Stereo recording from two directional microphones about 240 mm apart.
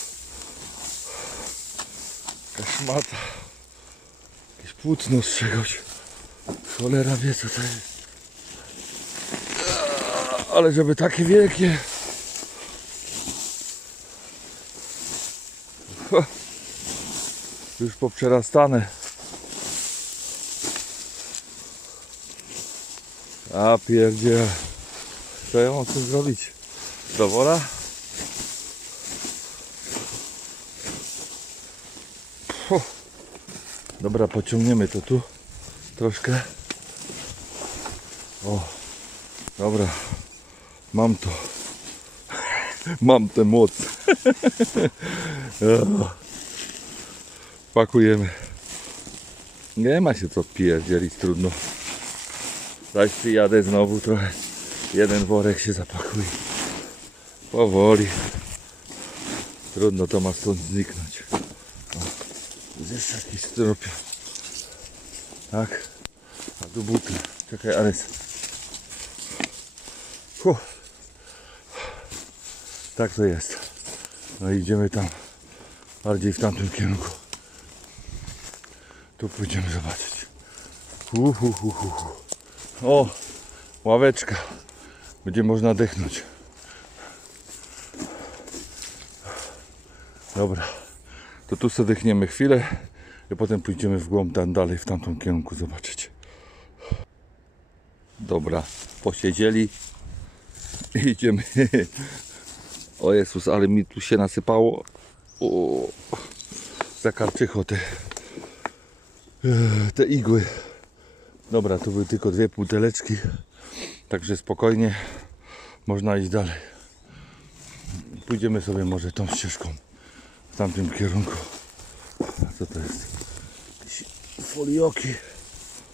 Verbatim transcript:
Jakaś szmata. Jakieś płótno z czegoś. Cholera wie co to jest. Ale żeby takie wielkie. Już poprzerastane. A pierdzie. Co ja mam z tym zrobić? Do wora? Puh. Dobra, pociągniemy to tu troszkę. O, dobra. Mam to. Mam tę moc. Pakujemy. Nie ma się co pierdzielić, trudno. Zaś przyjadę znowu trochę. Jeden worek się zapakuje. Powoli. Trudno, to ma stąd zniknąć. O, jest jeszcze jakiś stropion. Tak. A tu buty. Czekaj, ale... Huh. Tak to jest. No idziemy tam. Bardziej w tamtym kierunku. Tu pójdziemy zobaczyć. Hu, hu, hu, hu, hu. O! Ławeczka. Będzie można dechnąć. Dobra. To tu sobie dechniemy chwilę. I potem pójdziemy w głąb tam dalej w tamtym kierunku zobaczyć. Dobra. Posiedzieli. Idziemy. O Jezus, ale mi tu się nasypało. O, zakarczycho te, te igły. Dobra, tu były tylko dwie buteleczki. Także spokojnie można iść dalej. Pójdziemy sobie może tą ścieżką w tamtym kierunku. A co to jest? Jakieś folioki.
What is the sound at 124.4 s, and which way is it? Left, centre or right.
Speech, centre.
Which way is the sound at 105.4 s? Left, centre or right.
Centre.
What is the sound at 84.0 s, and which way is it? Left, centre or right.
Speech, centre.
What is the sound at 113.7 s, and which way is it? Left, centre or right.
Speech, centre.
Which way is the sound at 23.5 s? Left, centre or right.
Centre.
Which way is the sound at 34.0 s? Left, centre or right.
Centre.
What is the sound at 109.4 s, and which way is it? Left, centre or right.
Speech, centre.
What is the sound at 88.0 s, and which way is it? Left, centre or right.
Dog, centre.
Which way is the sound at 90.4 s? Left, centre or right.
Centre.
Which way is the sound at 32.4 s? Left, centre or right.
Centre.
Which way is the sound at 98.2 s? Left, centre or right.
Centre.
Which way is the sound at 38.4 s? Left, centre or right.
Centre.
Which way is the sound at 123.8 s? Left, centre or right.
Centre.